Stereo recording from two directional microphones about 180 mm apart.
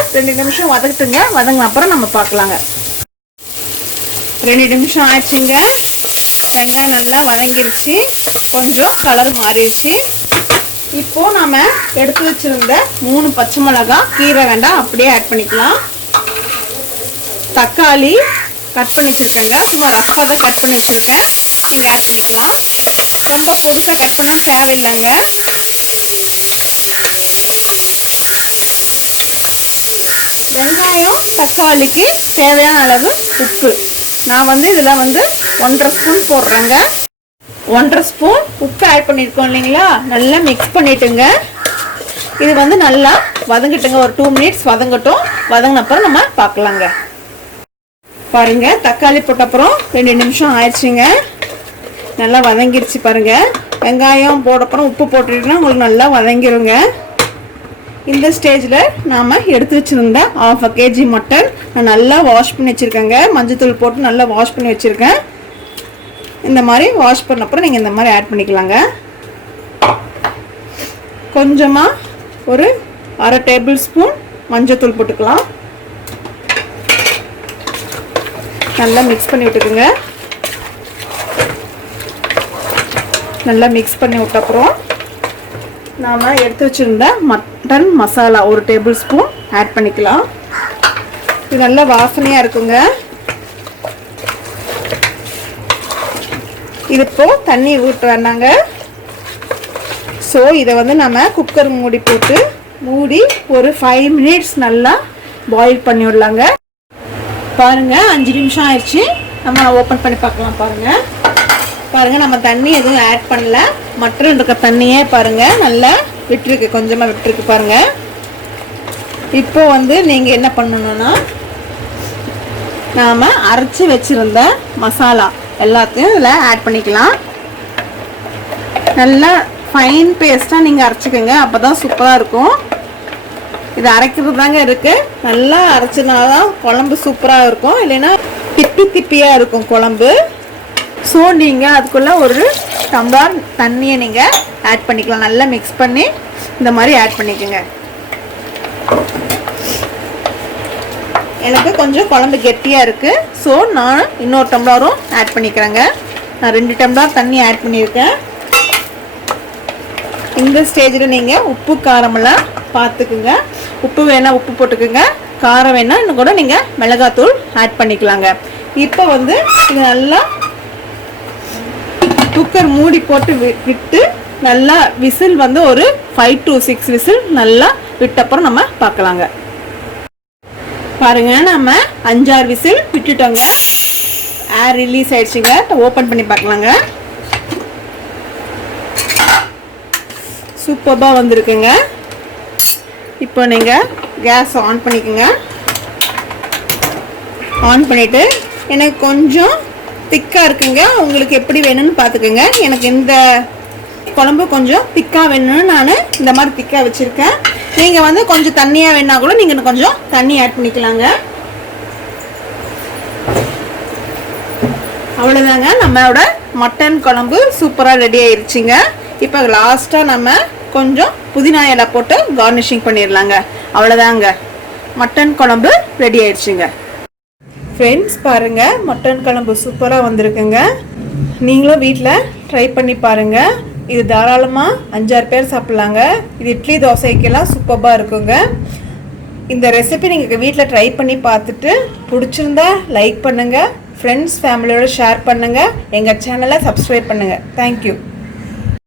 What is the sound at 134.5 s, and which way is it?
A woman's voice, 35° left (ahead or behind).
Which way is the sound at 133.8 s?
20° left (ahead or behind).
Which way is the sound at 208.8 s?
30° left (ahead or behind).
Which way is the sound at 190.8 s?
35° left (ahead or behind).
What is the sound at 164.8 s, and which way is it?
A woman's voice, 25° left (ahead or behind).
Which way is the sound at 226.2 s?
20° left (ahead or behind).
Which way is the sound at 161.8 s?
25° left (ahead or behind).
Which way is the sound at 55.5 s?
45° left (ahead or behind).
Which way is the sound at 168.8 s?
45° left (ahead or behind).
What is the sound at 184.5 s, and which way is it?
A woman's voice, 30° left (ahead or behind).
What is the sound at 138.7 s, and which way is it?
Speech, 35° left (ahead or behind).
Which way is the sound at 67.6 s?
50° left (ahead or behind).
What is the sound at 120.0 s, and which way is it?
Speech, 45° left (ahead or behind).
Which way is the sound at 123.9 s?
35° left (ahead or behind).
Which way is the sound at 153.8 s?
20° left (ahead or behind).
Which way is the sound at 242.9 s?
30° left (ahead or behind).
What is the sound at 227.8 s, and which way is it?
A woman's voice, 30° left (ahead or behind).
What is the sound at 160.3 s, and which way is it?
Speech, 35° left (ahead or behind).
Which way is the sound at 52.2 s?
40° left (ahead or behind).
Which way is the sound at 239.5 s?
30° left (ahead or behind).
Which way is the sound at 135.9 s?
40° left (ahead or behind).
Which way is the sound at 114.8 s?
35° left (ahead or behind).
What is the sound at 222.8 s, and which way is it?
Speech, 20° left (ahead or behind).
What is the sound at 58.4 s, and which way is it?
A woman's voice, 45° left (ahead or behind).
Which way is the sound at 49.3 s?
35° left (ahead or behind).